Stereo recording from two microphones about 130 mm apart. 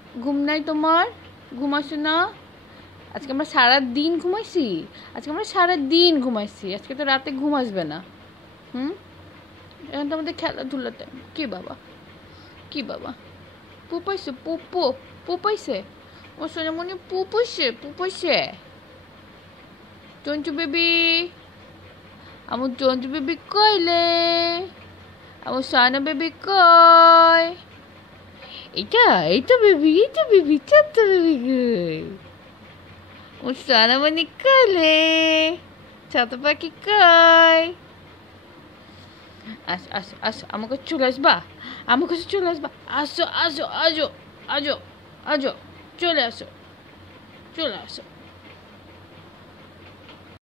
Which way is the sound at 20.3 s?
30° left (ahead or behind).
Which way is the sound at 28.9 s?
45° left (ahead or behind).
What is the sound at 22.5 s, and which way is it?
Speech, 35° left (ahead or behind).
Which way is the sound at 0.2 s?
25° left (ahead or behind).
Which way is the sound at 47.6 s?
35° left (ahead or behind).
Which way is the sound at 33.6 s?
50° left (ahead or behind).